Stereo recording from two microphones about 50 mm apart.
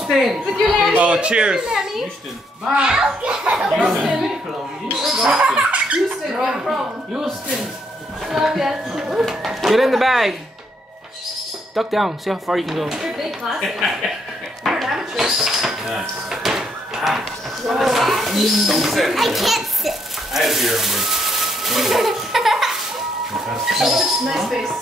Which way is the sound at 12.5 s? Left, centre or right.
Centre.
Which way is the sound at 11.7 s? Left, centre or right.
Centre.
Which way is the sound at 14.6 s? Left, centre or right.
Centre.